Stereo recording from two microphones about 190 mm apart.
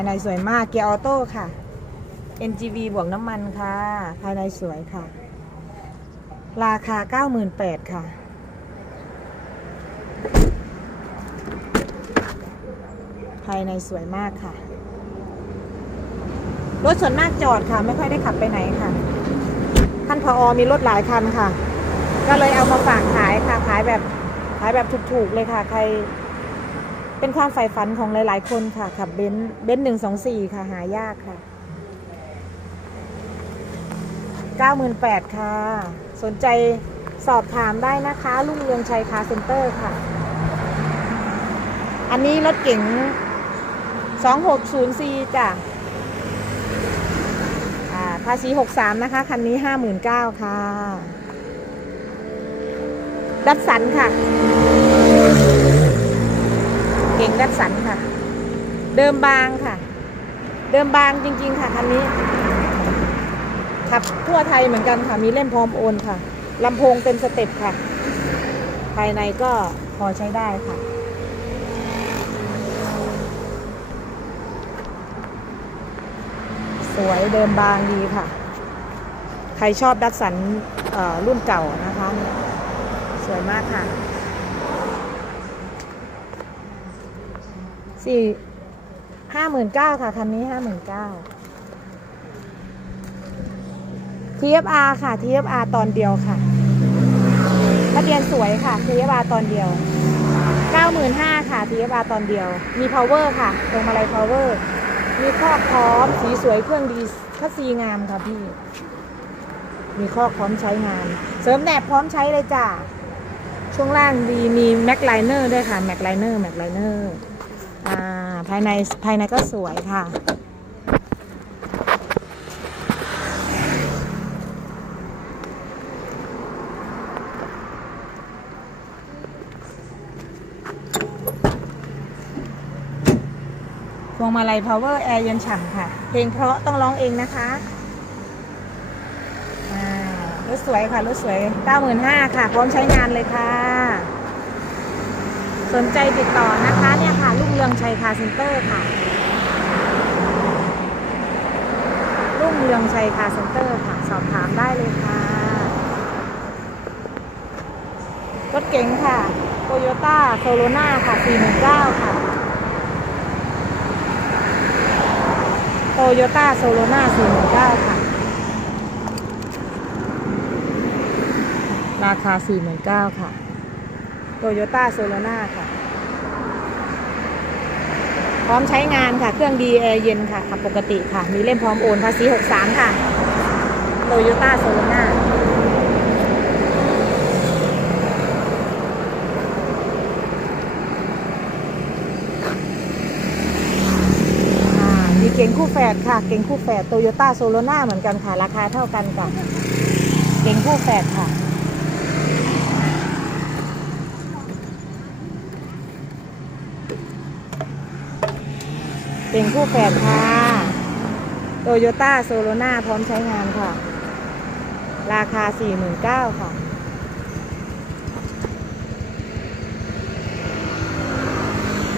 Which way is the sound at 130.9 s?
15° left (ahead or behind).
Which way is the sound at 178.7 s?
Centre (ahead or behind).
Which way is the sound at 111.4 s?
20° right (ahead or behind).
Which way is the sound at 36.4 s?
25° right (ahead or behind).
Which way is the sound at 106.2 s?
25° right (ahead or behind).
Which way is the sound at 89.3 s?
20° right (ahead or behind).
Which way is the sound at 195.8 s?
10° right (ahead or behind).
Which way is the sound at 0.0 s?
Centre (ahead or behind).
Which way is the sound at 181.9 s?
55° right (ahead or behind).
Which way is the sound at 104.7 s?
50° right (ahead or behind).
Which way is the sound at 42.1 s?
5° left (ahead or behind).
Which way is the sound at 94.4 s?
15° right (ahead or behind).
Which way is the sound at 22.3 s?
5° left (ahead or behind).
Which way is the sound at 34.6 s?
15° right (ahead or behind).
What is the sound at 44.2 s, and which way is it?
A woman's voice, 5° left (ahead or behind).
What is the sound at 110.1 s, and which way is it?
Speech, 15° right (ahead or behind).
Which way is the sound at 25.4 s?
10° left (ahead or behind).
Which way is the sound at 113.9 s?
15° right (ahead or behind).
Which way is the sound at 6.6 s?
Centre (ahead or behind).